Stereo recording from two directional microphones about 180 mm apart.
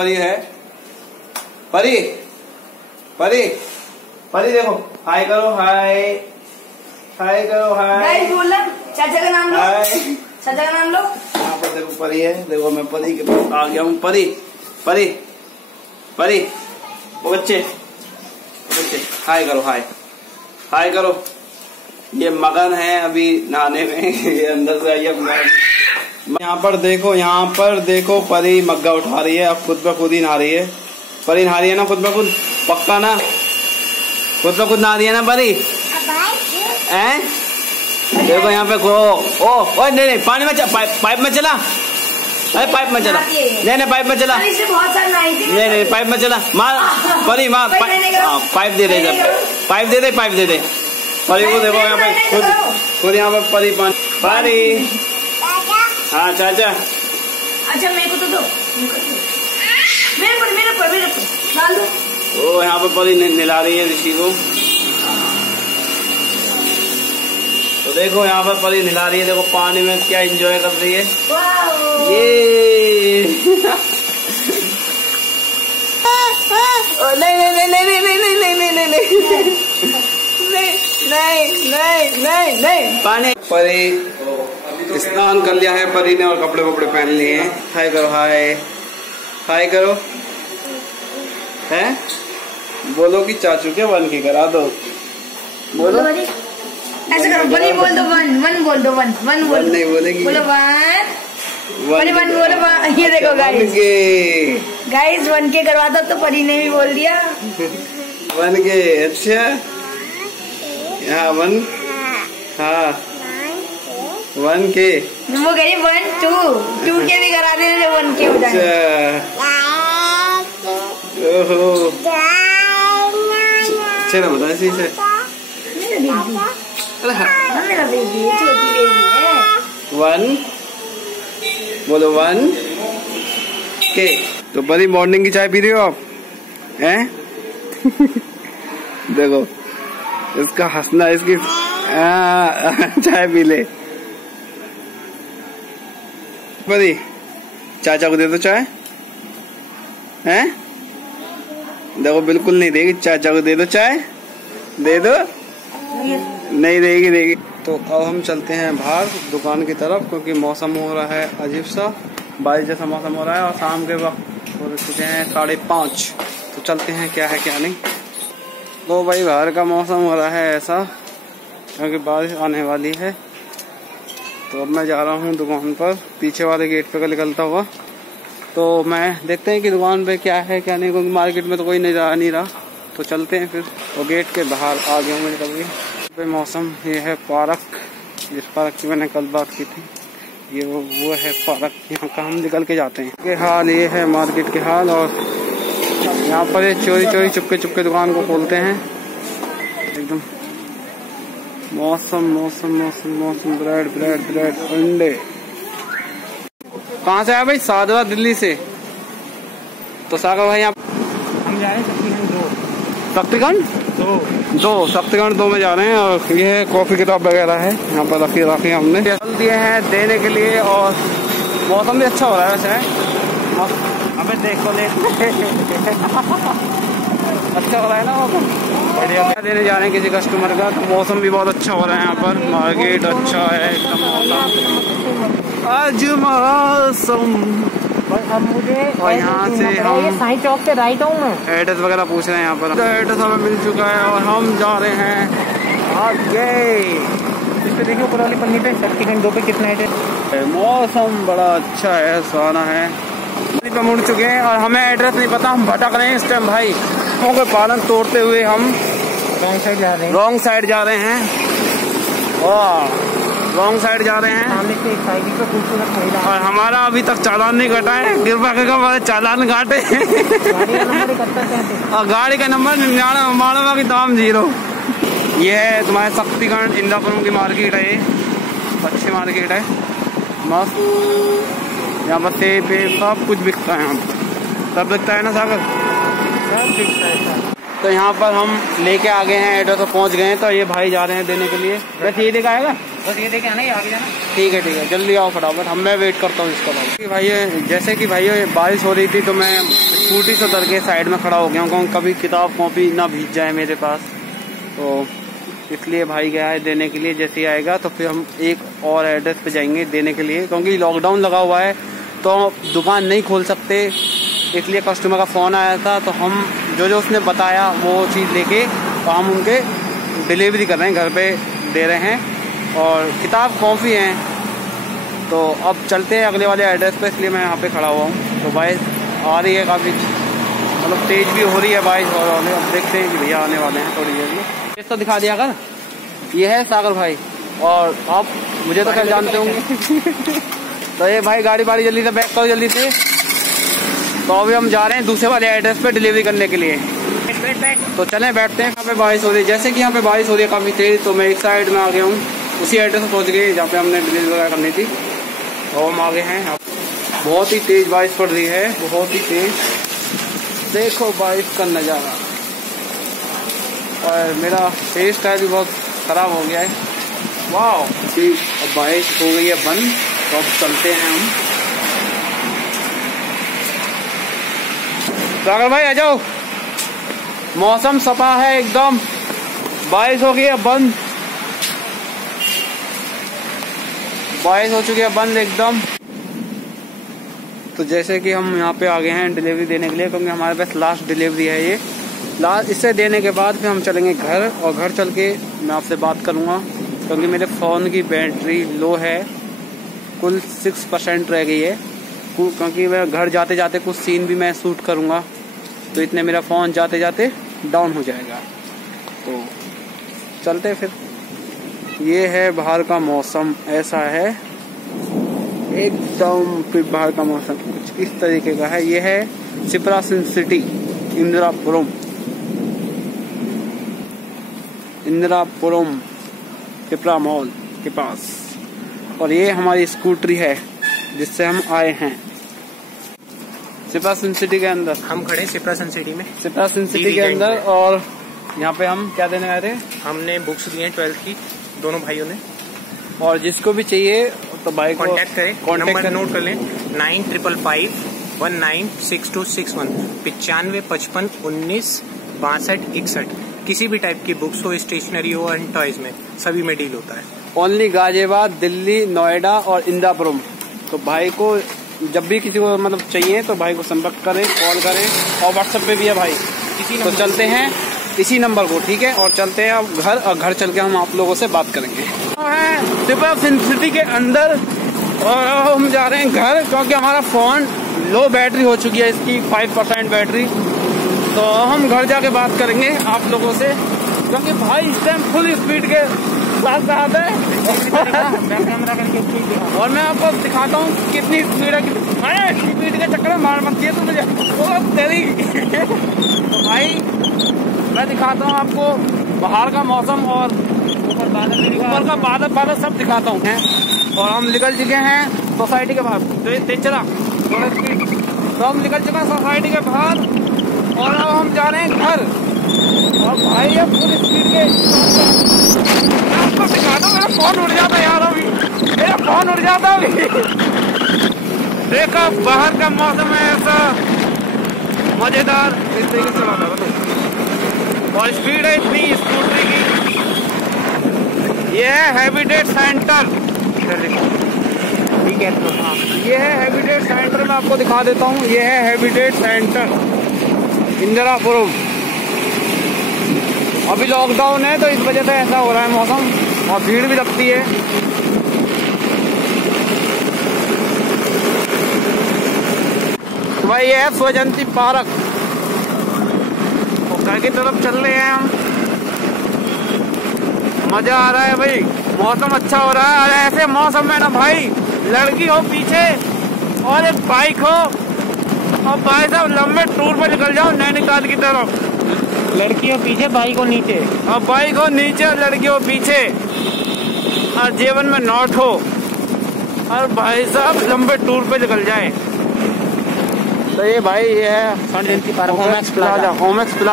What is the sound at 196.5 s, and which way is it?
Speech, 5° left (ahead or behind).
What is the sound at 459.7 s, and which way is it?
Speech, 25° right (ahead or behind).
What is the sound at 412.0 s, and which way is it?
Speech, centre (ahead or behind).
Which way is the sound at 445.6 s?
10° right (ahead or behind).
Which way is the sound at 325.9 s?
Centre (ahead or behind).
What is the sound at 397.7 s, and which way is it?
Speech, centre (ahead or behind).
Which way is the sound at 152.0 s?
5° left (ahead or behind).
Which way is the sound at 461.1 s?
5° right (ahead or behind).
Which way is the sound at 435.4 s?
15° left (ahead or behind).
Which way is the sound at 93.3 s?
Centre (ahead or behind).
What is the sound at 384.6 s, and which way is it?
Speech, centre (ahead or behind).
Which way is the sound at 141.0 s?
10° left (ahead or behind).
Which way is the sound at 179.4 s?
5° right (ahead or behind).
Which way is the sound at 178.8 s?
5° left (ahead or behind).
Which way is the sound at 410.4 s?
Centre (ahead or behind).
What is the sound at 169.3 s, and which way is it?
Speech, centre (ahead or behind).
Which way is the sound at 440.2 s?
25° left (ahead or behind).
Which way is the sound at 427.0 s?
5° right (ahead or behind).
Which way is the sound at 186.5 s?
Centre (ahead or behind).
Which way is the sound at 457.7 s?
10° right (ahead or behind).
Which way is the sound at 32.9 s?
Centre (ahead or behind).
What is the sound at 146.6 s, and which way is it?
Speech, centre (ahead or behind).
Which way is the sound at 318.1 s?
Centre (ahead or behind).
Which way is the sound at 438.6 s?
5° right (ahead or behind).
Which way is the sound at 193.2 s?
15° left (ahead or behind).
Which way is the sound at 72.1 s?
10° left (ahead or behind).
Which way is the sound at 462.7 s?
25° right (ahead or behind).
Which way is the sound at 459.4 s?
35° right (ahead or behind).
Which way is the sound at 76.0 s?
Centre (ahead or behind).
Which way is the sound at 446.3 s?
10° left (ahead or behind).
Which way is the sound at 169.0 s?
15° right (ahead or behind).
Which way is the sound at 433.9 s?
5° right (ahead or behind).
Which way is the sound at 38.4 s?
Centre (ahead or behind).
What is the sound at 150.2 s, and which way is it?
Speech, 5° left (ahead or behind).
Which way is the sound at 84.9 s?
Centre (ahead or behind).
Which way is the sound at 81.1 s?
Centre (ahead or behind).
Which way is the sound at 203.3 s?
5° left (ahead or behind).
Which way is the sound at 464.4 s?
5° left (ahead or behind).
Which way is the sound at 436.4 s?
10° right (ahead or behind).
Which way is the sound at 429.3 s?
Centre (ahead or behind).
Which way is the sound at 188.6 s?
5° left (ahead or behind).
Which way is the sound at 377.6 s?
30° right (ahead or behind).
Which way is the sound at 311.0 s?
25° right (ahead or behind).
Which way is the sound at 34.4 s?
Centre (ahead or behind).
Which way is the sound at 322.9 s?
30° right (ahead or behind).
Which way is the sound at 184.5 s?
25° right (ahead or behind).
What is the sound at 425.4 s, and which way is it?
Speech, centre (ahead or behind).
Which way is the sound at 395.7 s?
20° right (ahead or behind).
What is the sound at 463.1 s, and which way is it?
Speech, 5° right (ahead or behind).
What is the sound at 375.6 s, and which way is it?
Speech, centre (ahead or behind).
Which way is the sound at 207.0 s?
Centre (ahead or behind).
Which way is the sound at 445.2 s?
15° left (ahead or behind).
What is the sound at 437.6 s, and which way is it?
Speech, 25° right (ahead or behind).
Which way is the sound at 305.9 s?
10° left (ahead or behind).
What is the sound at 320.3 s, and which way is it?
Speech, 5° left (ahead or behind).